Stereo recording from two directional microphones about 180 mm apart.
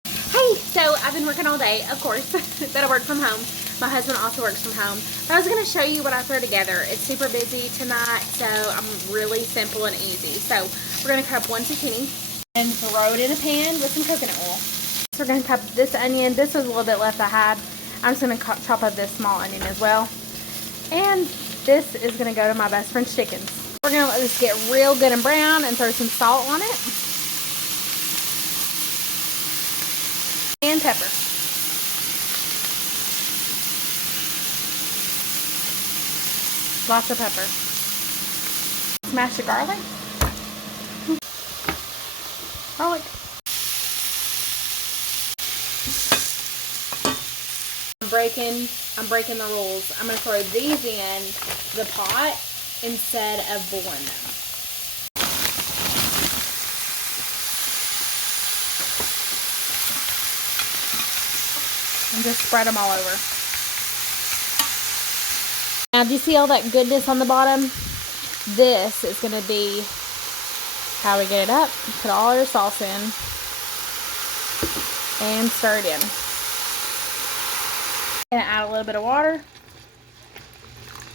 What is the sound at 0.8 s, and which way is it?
Sizzle, 25° right (ahead or behind).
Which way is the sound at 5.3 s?
20° right (ahead or behind).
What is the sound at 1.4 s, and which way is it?
Frying, 20° right (ahead or behind).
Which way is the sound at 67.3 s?
20° left (ahead or behind).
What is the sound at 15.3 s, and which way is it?
Speech, 20° left (ahead or behind).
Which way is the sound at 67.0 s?
5° left (ahead or behind).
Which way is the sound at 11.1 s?
20° right (ahead or behind).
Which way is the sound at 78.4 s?
15° left (ahead or behind).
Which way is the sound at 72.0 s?
10° left (ahead or behind).